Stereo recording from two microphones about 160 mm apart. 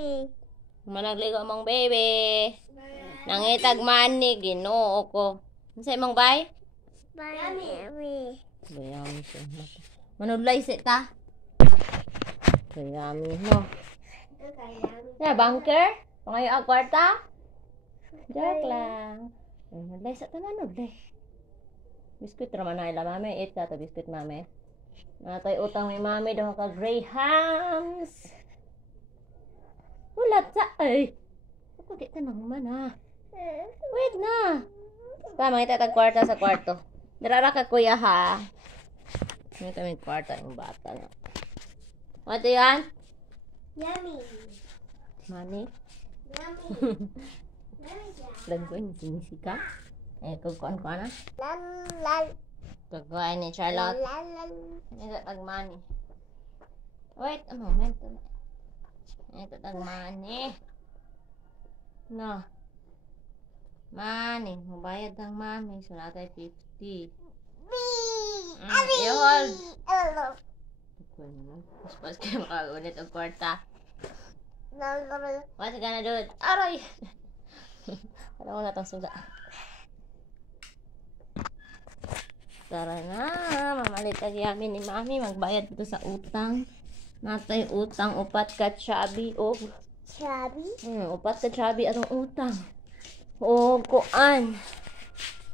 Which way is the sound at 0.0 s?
Centre (ahead or behind).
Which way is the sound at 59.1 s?
Centre (ahead or behind).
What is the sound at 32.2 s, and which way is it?
A woman's voice, 30° right (ahead or behind).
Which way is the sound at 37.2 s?
5° right (ahead or behind).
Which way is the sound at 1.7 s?
35° right (ahead or behind).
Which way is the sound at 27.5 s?
50° right (ahead or behind).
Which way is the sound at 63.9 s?
5° left (ahead or behind).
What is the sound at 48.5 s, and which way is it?
A woman's voice, centre (ahead or behind).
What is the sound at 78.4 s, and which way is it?
Speech, 30° right (ahead or behind).